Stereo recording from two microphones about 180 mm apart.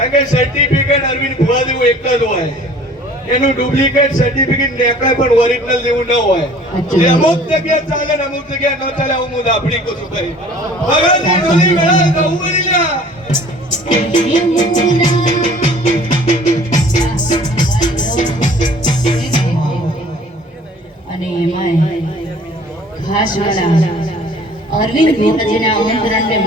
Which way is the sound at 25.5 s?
25° left (ahead or behind).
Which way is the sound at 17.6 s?
25° left (ahead or behind).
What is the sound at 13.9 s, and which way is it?
Music, 45° left (ahead or behind).